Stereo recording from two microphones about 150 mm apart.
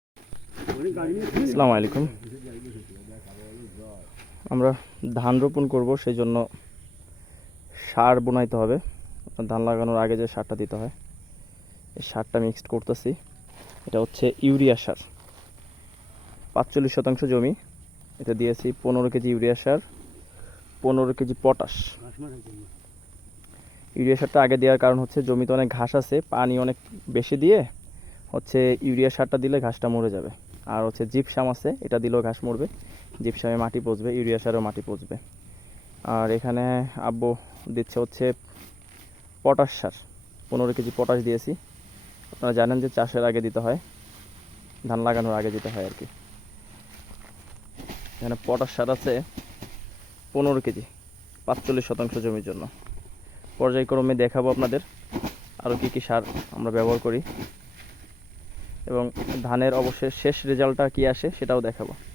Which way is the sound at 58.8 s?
15° right (ahead or behind).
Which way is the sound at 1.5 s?
20° right (ahead or behind).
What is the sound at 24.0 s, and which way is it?
Speech, 20° right (ahead or behind).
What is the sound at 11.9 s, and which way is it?
Speech, 20° right (ahead or behind).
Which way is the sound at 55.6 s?
10° right (ahead or behind).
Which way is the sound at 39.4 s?
20° right (ahead or behind).